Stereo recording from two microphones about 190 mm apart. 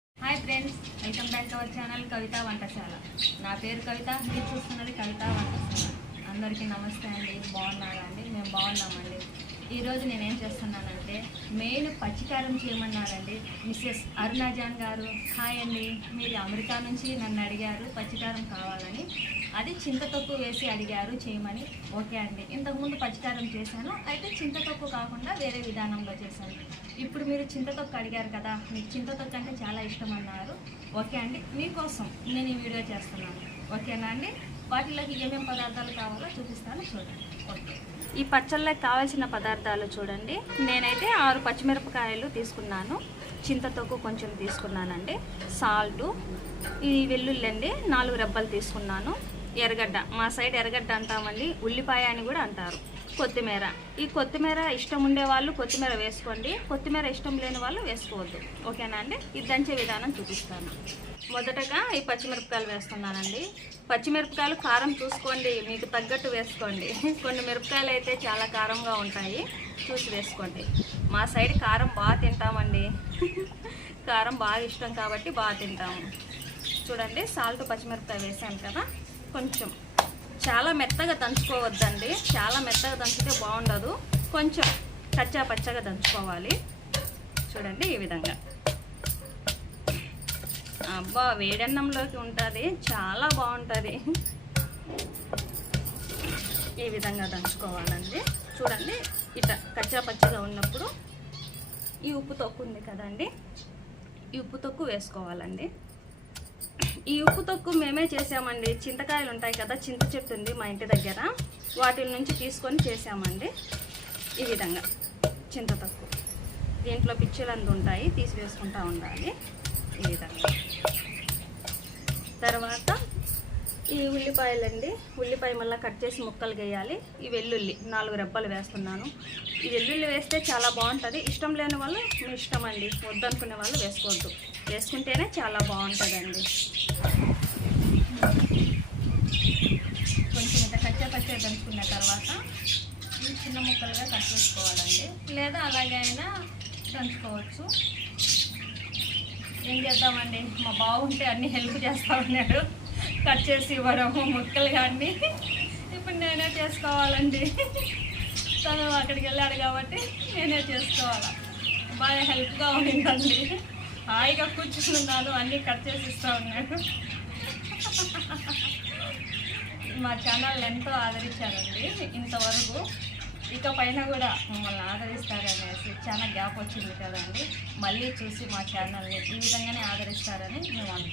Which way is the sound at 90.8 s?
Centre (ahead or behind).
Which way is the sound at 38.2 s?
5° left (ahead or behind).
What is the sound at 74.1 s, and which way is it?
Speech, 5° right (ahead or behind).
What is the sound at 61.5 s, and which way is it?
A woman's voice, 5° right (ahead or behind).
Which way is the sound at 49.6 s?
Centre (ahead or behind).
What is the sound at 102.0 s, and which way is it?
Speech, 15° right (ahead or behind).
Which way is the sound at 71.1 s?
5° right (ahead or behind).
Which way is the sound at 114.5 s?
Centre (ahead or behind).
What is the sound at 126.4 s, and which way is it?
A woman's voice, centre (ahead or behind).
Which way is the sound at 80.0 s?
Centre (ahead or behind).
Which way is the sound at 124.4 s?
15° right (ahead or behind).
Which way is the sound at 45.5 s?
Centre (ahead or behind).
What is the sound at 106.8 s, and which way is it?
Speech, centre (ahead or behind).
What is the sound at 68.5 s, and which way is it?
Speech, 5° right (ahead or behind).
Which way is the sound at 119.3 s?
Centre (ahead or behind).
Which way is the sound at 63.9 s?
5° right (ahead or behind).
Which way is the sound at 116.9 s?
Centre (ahead or behind).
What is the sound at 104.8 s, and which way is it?
Speech, centre (ahead or behind).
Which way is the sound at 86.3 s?
5° left (ahead or behind).